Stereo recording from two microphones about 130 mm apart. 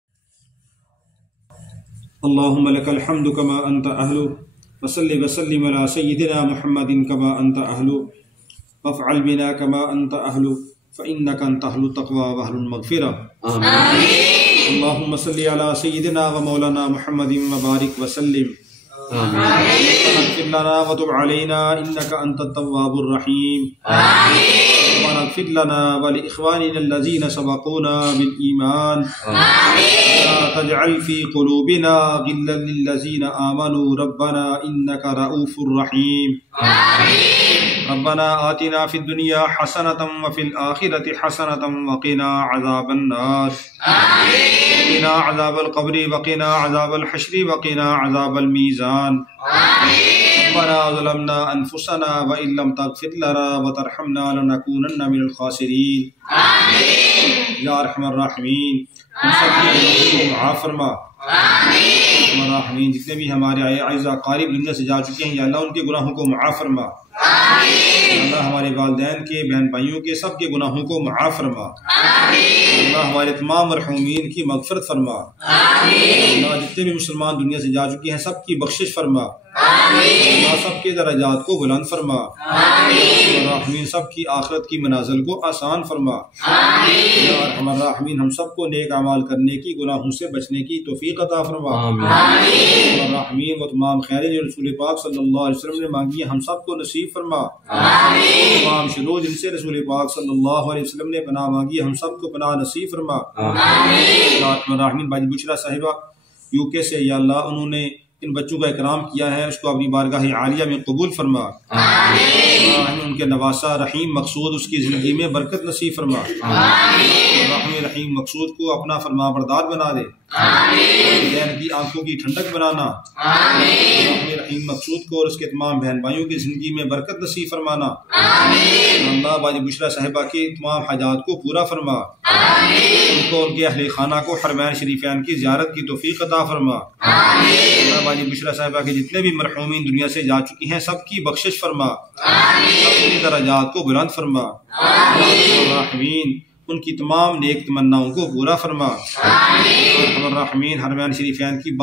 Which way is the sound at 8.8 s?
70° right (ahead or behind).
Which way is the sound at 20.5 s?
40° right (ahead or behind).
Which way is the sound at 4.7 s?
90° right.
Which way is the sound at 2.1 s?
70° right (ahead or behind).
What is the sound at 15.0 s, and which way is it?
A man's voice, 45° right (ahead or behind).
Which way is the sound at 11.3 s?
50° right (ahead or behind).